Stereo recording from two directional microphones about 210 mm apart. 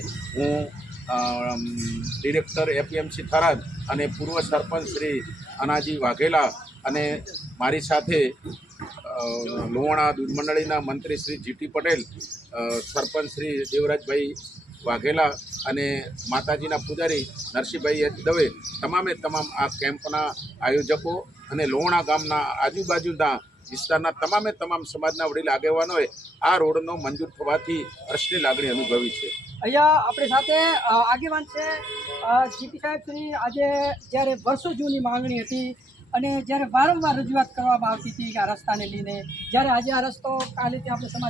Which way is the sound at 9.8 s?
Centre (ahead or behind).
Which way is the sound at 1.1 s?
5° left (ahead or behind).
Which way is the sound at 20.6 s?
Centre (ahead or behind).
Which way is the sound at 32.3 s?
5° right (ahead or behind).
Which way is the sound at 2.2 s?
5° left (ahead or behind).